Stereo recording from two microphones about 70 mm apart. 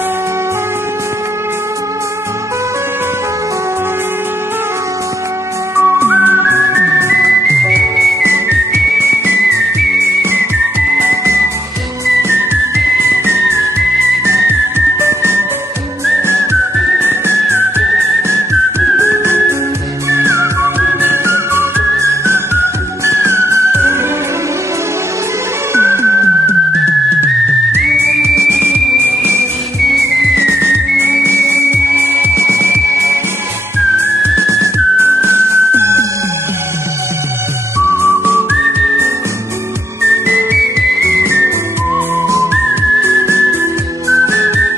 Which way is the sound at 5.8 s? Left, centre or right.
Right.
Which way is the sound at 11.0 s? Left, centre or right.
Right.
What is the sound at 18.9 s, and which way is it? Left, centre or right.
Music, right.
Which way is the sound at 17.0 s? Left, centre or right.
Right.